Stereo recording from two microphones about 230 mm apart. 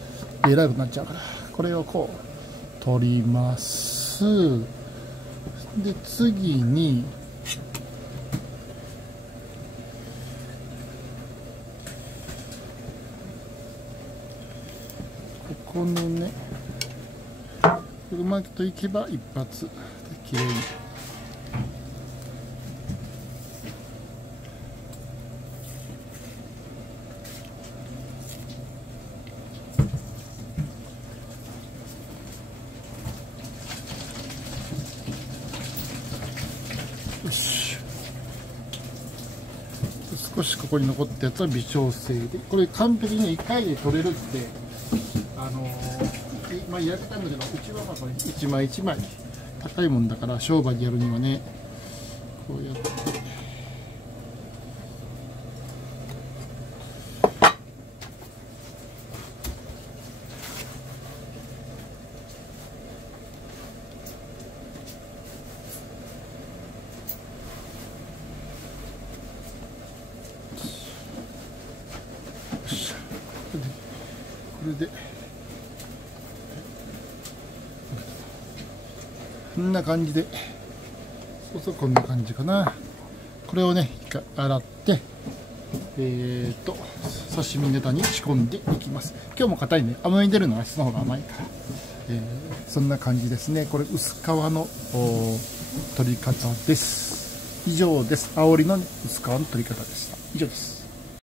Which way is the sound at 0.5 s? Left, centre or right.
Centre.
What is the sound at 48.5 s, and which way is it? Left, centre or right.
Speech, centre.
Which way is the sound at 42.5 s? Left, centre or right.
Centre.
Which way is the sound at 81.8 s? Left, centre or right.
Centre.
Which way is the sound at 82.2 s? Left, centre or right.
Centre.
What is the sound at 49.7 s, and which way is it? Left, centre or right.
Speech, centre.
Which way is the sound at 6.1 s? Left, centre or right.
Centre.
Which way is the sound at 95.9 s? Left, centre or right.
Centre.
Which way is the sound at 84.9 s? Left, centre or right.
Centre.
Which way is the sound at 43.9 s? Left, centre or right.
Centre.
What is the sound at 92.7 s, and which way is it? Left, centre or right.
Speech, centre.